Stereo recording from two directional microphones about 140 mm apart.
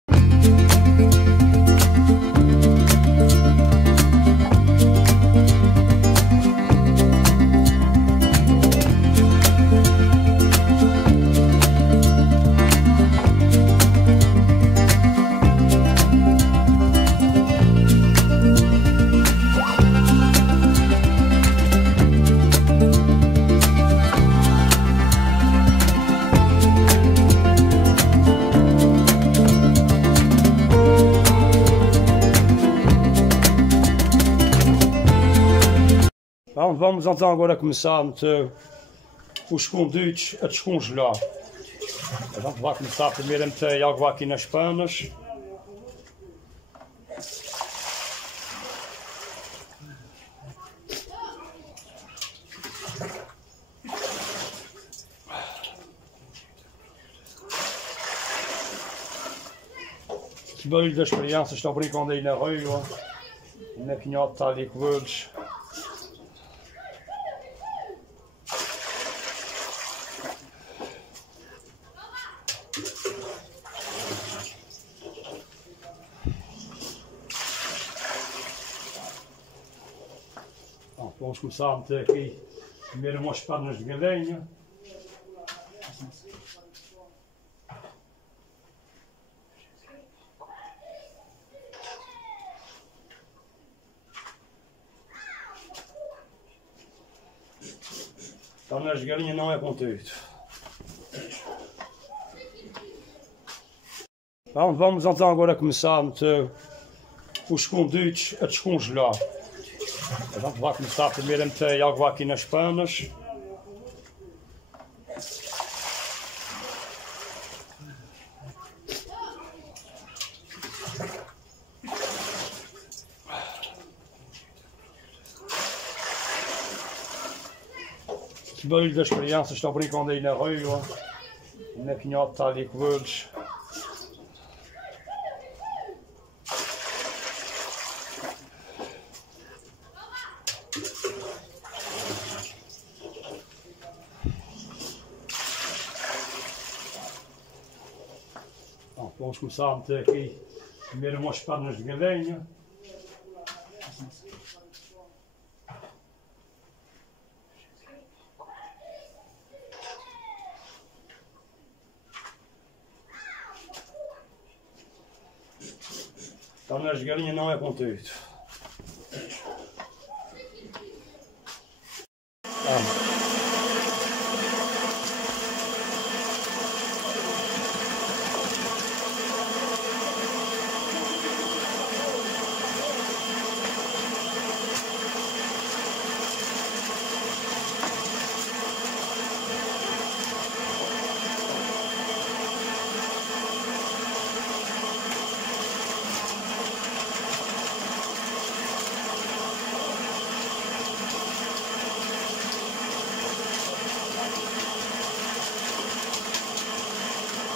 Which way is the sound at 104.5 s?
15° left (ahead or behind).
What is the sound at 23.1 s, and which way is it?
Music, centre (ahead or behind).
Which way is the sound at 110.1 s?
10° right (ahead or behind).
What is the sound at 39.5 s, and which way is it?
Speech, 35° left (ahead or behind).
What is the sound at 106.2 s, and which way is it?
A man's voice, 45° left (ahead or behind).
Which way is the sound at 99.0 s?
45° left (ahead or behind).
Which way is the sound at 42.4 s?
5° right (ahead or behind).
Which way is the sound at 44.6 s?
45° left (ahead or behind).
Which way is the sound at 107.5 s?
35° left (ahead or behind).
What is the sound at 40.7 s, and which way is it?
Speech, 5° left (ahead or behind).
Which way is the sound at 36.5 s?
15° left (ahead or behind).